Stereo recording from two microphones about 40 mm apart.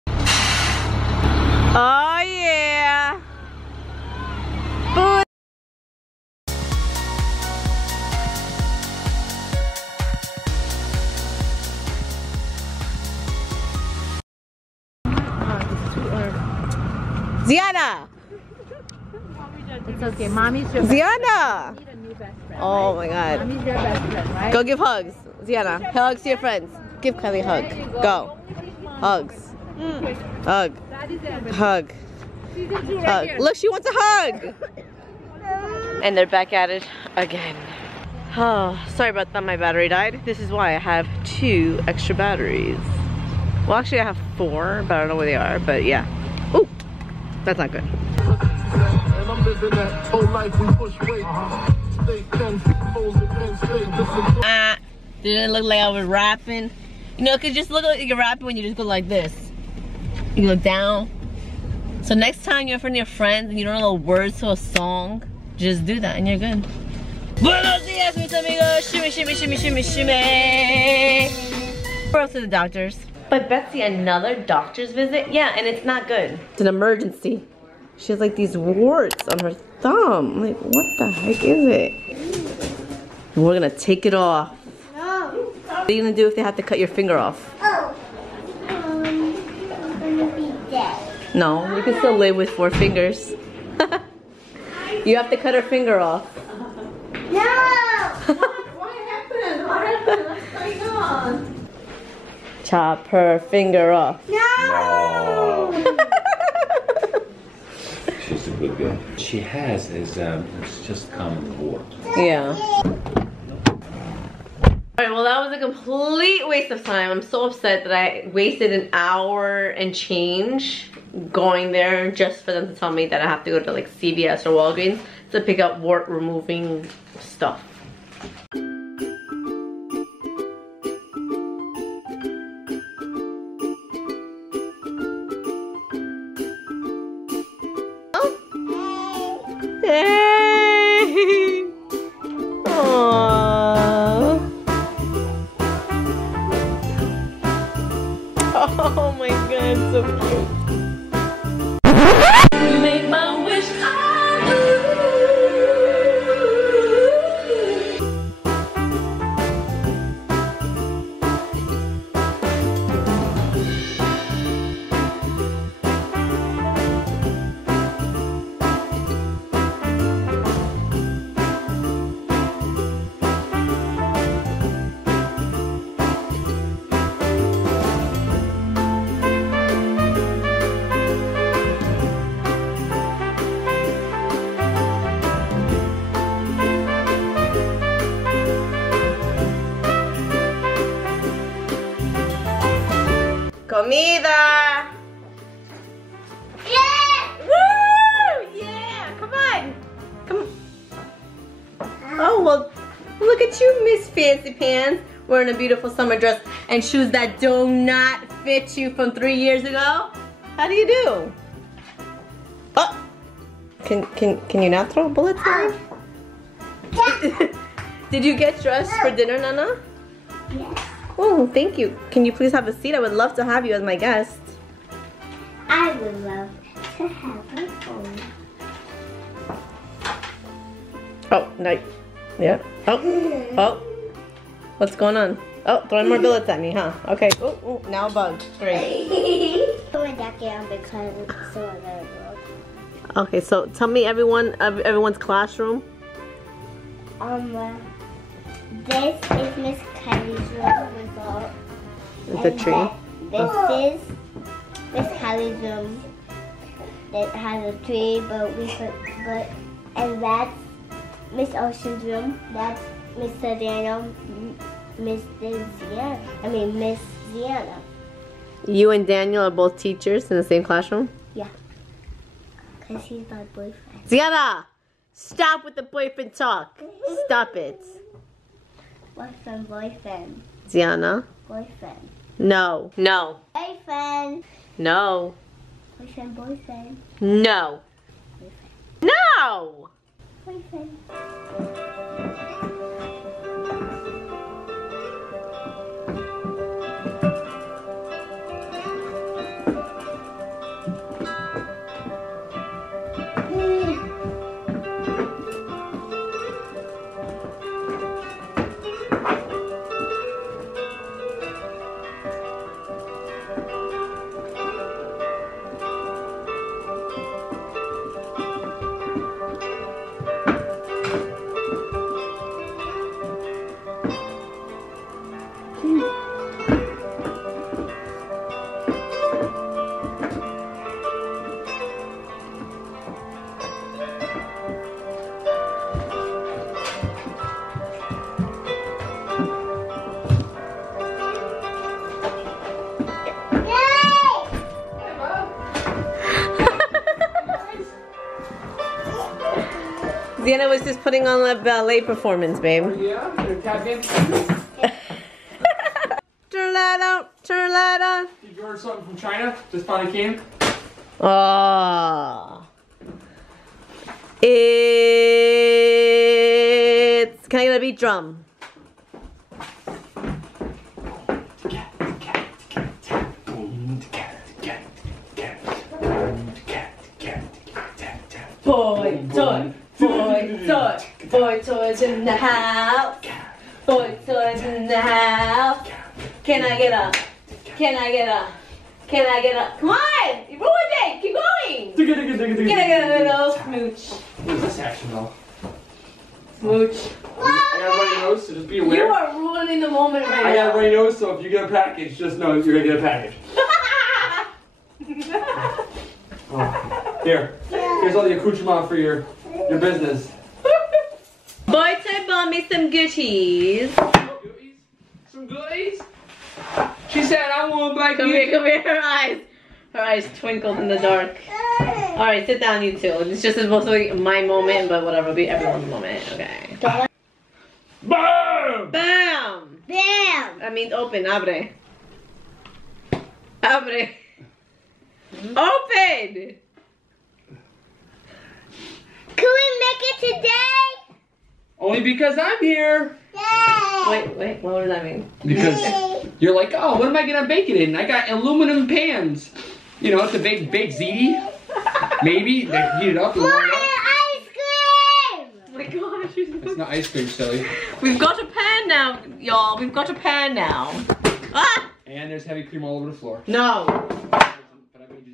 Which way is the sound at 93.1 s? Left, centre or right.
Centre.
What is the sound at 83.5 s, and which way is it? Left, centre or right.
Speech, centre.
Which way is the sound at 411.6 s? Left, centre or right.
Centre.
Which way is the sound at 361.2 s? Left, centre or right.
Right.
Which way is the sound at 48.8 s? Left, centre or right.
Centre.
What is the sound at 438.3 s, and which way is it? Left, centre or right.
Snort, left.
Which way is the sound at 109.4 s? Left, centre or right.
Centre.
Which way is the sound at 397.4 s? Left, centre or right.
Centre.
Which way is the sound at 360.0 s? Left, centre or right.
Left.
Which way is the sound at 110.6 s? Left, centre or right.
Right.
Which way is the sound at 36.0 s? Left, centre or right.
Centre.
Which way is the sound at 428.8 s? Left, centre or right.
Centre.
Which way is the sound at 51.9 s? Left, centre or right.
Left.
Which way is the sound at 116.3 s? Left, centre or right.
Centre.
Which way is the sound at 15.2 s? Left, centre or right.
Centre.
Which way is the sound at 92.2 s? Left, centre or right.
Centre.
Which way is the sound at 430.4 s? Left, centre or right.
Centre.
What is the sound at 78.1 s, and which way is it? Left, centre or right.
Speech, centre.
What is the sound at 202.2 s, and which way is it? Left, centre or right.
Music, centre.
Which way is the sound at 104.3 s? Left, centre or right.
Centre.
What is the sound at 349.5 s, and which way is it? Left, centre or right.
Music, centre.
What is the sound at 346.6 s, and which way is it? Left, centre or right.
Snicker, right.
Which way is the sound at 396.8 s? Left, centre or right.
Centre.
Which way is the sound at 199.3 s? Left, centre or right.
Centre.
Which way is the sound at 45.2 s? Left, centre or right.
Centre.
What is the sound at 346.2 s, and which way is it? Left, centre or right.
Music, right.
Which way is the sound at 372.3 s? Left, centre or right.
Centre.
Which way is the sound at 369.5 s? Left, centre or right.
Centre.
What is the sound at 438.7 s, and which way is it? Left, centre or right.
Snort, centre.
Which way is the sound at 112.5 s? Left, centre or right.
Centre.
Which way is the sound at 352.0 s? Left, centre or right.
Centre.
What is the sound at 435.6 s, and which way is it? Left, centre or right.
A man's voice, centre.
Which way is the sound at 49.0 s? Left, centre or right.
Left.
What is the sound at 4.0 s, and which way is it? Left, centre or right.
Vehicle, left.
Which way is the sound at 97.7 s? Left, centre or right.
Centre.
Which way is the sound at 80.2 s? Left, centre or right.
Centre.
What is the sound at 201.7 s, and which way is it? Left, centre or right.
Music, centre.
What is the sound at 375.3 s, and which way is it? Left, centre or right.
Music, centre.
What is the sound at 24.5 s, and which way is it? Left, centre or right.
Speech, centre.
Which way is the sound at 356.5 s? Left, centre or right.
Centre.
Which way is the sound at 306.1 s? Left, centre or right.
Centre.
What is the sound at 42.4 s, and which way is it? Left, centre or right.
Speech, centre.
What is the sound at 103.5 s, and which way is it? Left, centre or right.
A woman's voice, right.